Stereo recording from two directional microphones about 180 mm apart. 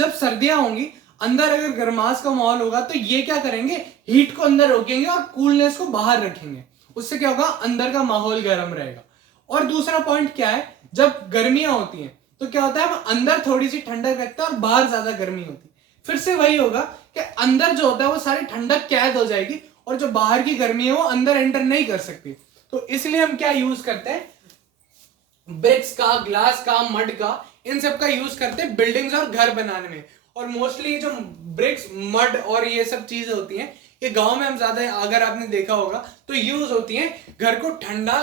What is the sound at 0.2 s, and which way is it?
A woman's voice, 20° left (ahead or behind).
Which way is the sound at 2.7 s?
15° left (ahead or behind).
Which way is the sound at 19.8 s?
25° left (ahead or behind).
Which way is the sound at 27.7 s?
55° right (ahead or behind).